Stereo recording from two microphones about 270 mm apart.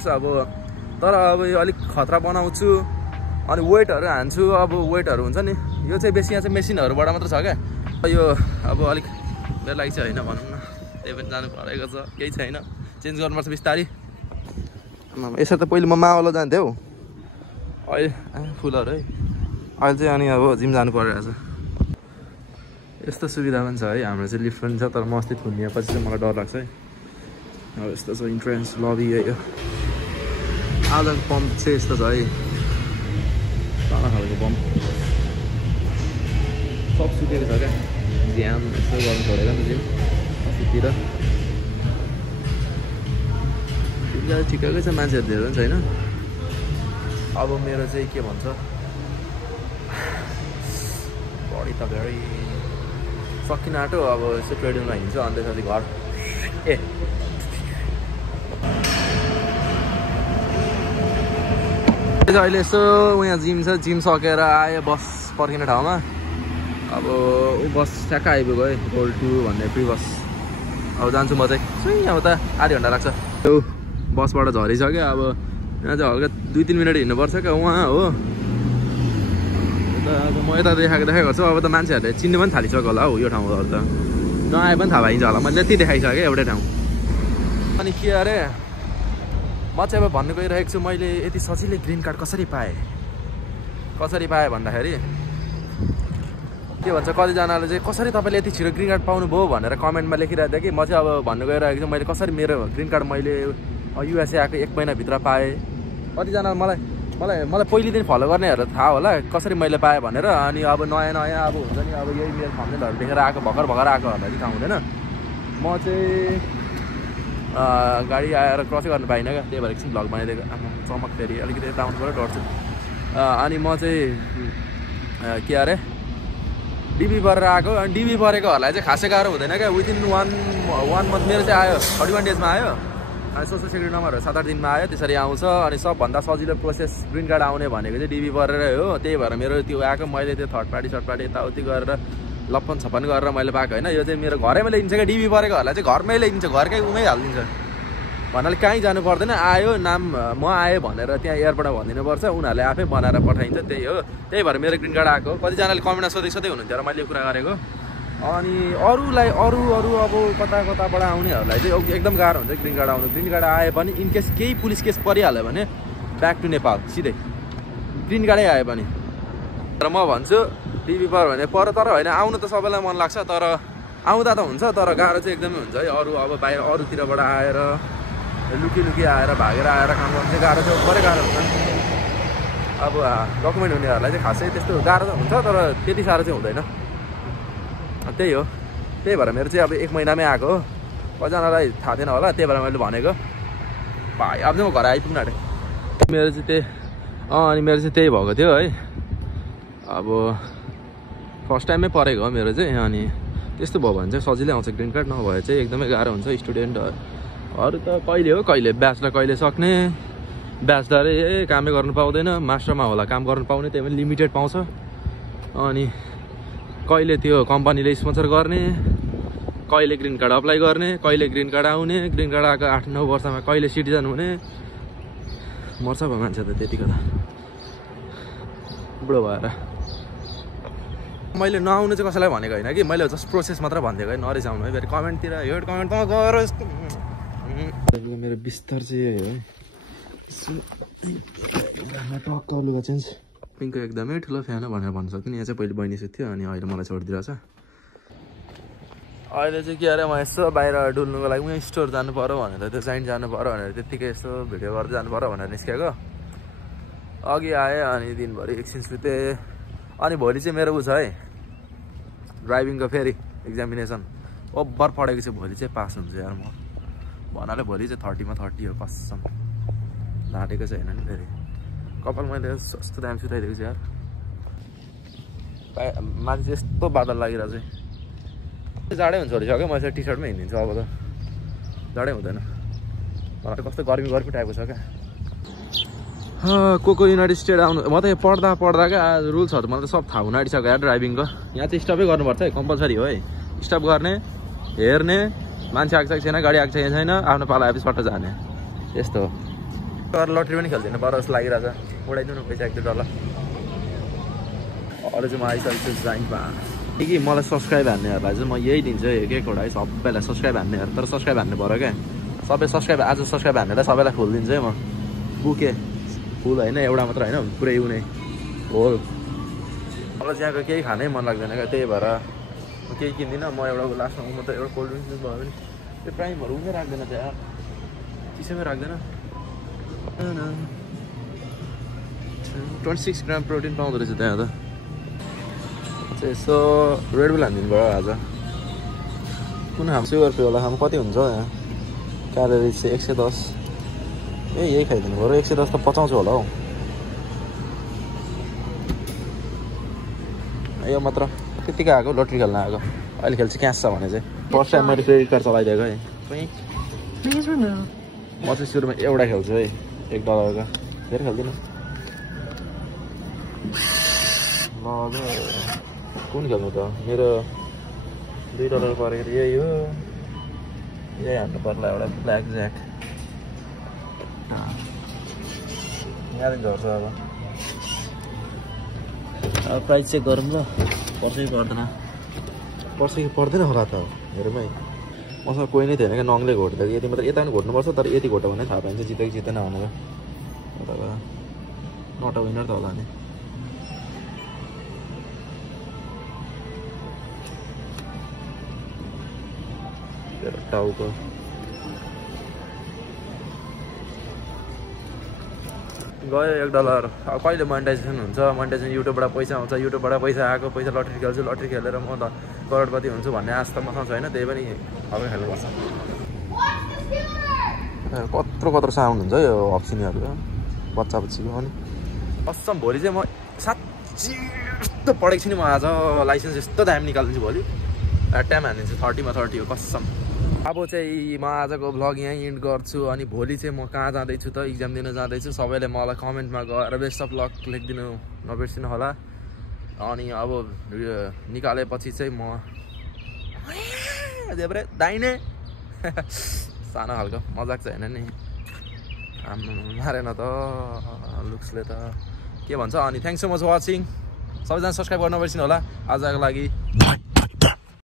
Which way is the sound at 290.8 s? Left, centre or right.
Centre.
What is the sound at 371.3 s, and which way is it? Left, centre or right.
Speech, centre.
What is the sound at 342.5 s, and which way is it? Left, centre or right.
Speech, centre.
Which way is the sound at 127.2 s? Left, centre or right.
Centre.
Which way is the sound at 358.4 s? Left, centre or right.
Centre.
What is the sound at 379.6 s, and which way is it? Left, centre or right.
Speech, right.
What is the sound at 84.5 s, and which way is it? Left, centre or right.
Speech, centre.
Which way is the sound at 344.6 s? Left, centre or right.
Right.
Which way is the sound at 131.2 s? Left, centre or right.
Centre.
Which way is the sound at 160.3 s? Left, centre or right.
Right.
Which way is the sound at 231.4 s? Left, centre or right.
Centre.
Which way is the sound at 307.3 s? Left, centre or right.
Centre.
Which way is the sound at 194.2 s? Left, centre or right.
Centre.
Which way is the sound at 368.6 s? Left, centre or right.
Centre.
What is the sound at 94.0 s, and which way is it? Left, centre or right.
Speech, centre.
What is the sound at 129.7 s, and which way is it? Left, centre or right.
Speech, right.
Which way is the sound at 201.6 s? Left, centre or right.
Centre.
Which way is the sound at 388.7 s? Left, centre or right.
Right.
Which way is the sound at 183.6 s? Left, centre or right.
Centre.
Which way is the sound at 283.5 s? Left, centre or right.
Centre.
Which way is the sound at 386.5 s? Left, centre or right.
Right.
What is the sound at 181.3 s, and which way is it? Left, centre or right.
Vehicle, right.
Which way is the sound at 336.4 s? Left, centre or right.
Centre.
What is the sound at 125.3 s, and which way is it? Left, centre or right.
Speech, centre.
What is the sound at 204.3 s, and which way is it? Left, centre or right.
Speech, right.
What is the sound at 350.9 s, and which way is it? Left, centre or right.
Speech, centre.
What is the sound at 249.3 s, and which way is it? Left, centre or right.
Speech, centre.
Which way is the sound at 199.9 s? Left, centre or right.
Centre.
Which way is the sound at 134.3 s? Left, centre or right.
Centre.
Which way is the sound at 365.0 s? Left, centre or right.
Centre.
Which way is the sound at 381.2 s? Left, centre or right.
Right.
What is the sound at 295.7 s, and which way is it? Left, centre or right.
Speech, centre.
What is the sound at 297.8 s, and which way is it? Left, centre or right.
Speech, centre.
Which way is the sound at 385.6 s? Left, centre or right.
Right.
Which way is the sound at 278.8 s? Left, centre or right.
Centre.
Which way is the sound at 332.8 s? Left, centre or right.
Centre.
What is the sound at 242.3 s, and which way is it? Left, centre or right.
Speech, left.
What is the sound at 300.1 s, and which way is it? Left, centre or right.
Speech, centre.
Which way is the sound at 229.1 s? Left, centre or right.
Centre.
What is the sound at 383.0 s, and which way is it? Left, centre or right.
Speech, right.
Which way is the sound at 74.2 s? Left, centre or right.
Centre.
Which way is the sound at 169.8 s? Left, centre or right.
Centre.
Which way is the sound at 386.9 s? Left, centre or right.
Right.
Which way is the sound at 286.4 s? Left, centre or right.
Centre.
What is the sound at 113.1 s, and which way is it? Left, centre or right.
Speech, centre.